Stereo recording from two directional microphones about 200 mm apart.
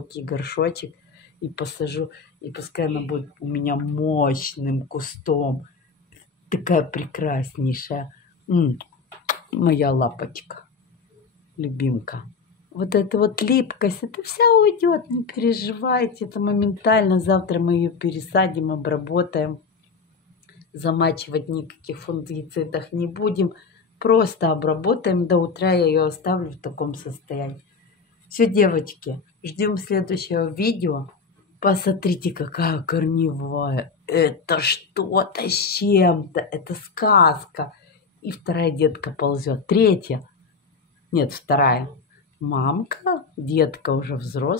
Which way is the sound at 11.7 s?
50° left (ahead or behind).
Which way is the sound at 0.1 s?
55° left (ahead or behind).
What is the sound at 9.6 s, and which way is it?
Speech, 50° left (ahead or behind).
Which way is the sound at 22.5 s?
55° left (ahead or behind).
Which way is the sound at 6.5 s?
40° left (ahead or behind).